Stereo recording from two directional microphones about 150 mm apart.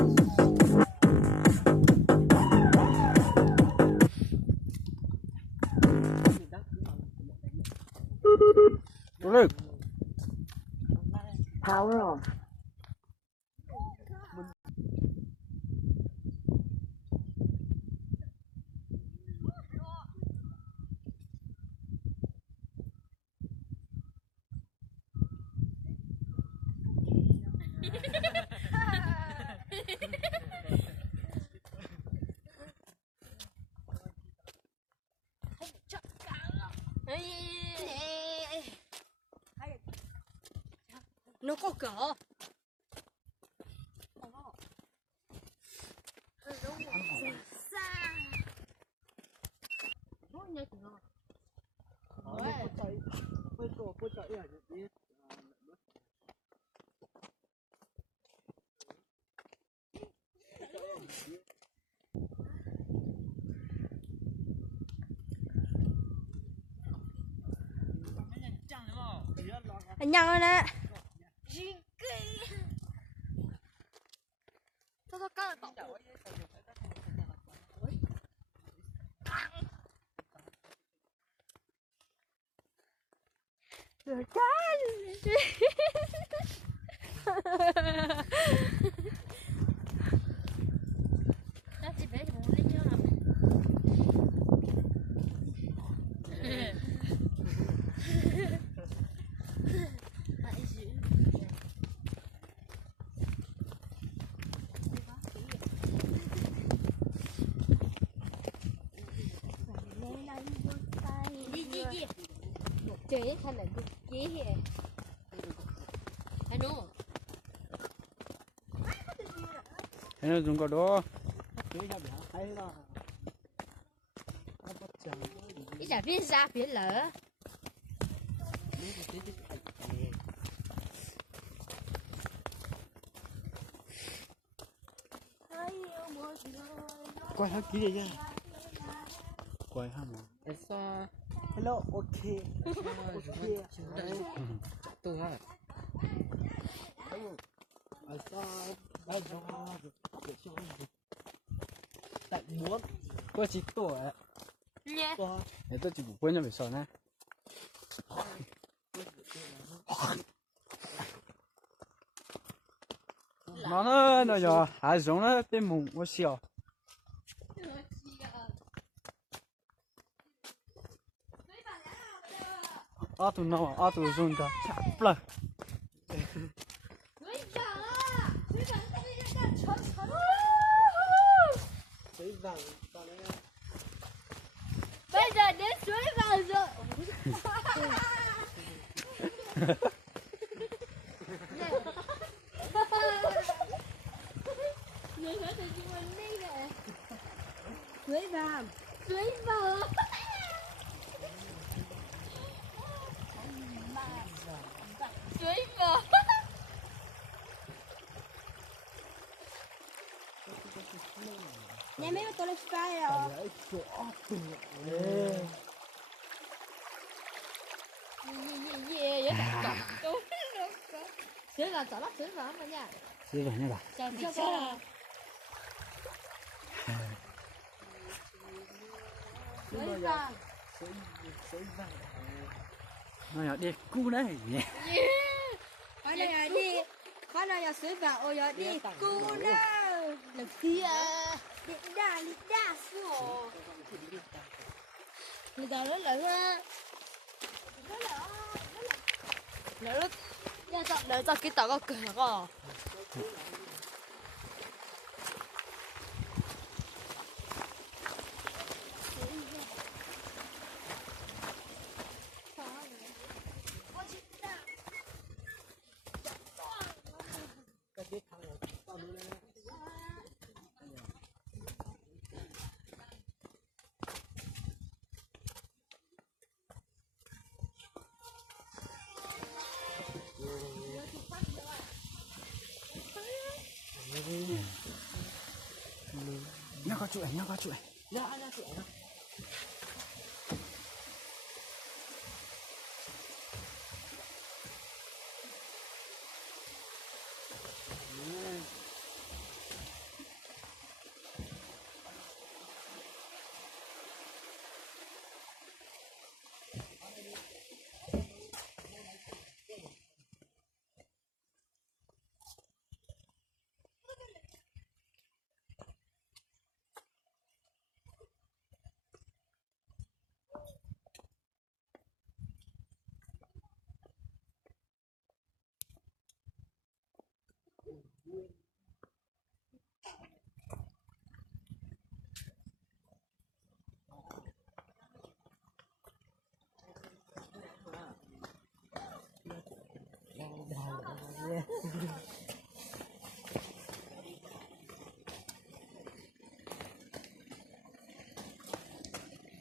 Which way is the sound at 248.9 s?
10° right (ahead or behind).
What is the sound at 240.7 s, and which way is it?
Child singing, 25° right (ahead or behind).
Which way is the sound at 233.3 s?
10° left (ahead or behind).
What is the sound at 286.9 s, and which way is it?
Speech, 20° left (ahead or behind).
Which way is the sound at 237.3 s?
90° right.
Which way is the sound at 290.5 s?
15° left (ahead or behind).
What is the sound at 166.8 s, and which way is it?
Chicken, 5° right (ahead or behind).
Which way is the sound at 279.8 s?
50° right (ahead or behind).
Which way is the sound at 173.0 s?
5° right (ahead or behind).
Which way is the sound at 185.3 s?
10° right (ahead or behind).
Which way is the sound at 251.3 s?
5° right (ahead or behind).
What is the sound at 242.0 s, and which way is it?
Speech, 90° right.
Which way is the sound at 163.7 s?
10° left (ahead or behind).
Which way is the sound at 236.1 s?
90° right.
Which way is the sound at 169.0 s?
15° left (ahead or behind).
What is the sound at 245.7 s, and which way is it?
Speech, 40° right (ahead or behind).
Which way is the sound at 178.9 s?
65° left (ahead or behind).